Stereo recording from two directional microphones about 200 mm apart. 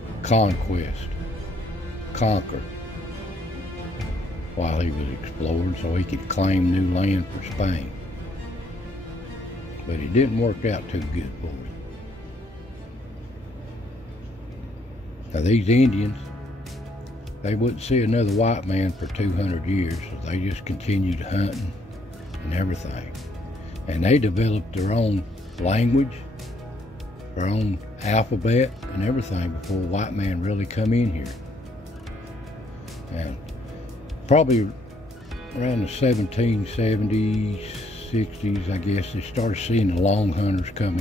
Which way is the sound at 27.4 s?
30° left (ahead or behind).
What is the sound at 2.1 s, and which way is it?
Speech, 35° left (ahead or behind).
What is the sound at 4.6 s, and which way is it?
Speech, 35° left (ahead or behind).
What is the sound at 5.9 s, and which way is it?
Speech, 35° left (ahead or behind).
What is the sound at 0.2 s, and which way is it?
Speech, 35° left (ahead or behind).